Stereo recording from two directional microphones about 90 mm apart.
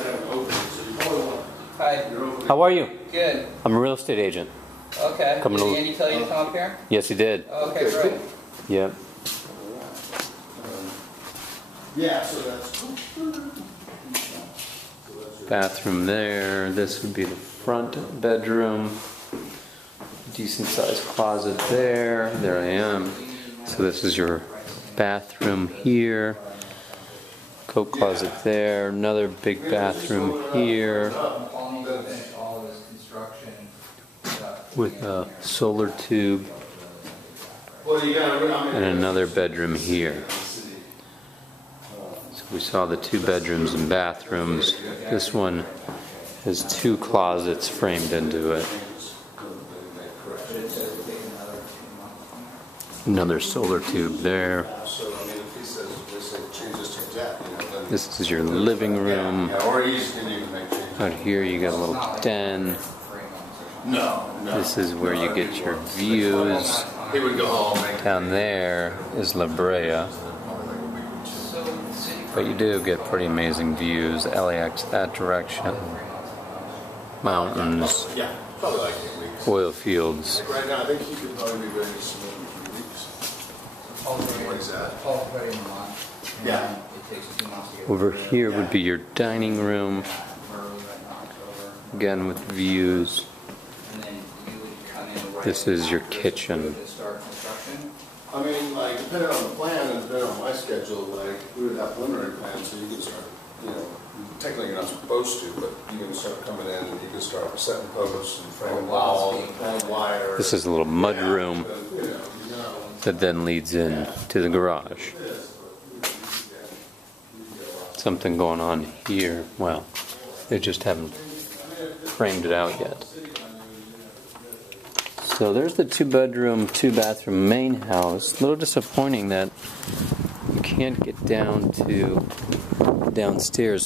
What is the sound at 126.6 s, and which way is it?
Speech, 20° right (ahead or behind).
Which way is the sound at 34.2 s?
Centre (ahead or behind).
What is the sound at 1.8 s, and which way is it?
A man's voice, 25° right (ahead or behind).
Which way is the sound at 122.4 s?
Centre (ahead or behind).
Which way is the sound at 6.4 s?
20° right (ahead or behind).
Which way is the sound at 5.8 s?
30° right (ahead or behind).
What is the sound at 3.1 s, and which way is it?
Speech, 35° right (ahead or behind).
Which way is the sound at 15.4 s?
5° left (ahead or behind).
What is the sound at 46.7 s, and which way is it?
Speech, 5° right (ahead or behind).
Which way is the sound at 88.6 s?
10° right (ahead or behind).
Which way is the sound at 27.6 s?
5° left (ahead or behind).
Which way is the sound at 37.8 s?
35° right (ahead or behind).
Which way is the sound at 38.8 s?
5° right (ahead or behind).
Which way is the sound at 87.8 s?
30° right (ahead or behind).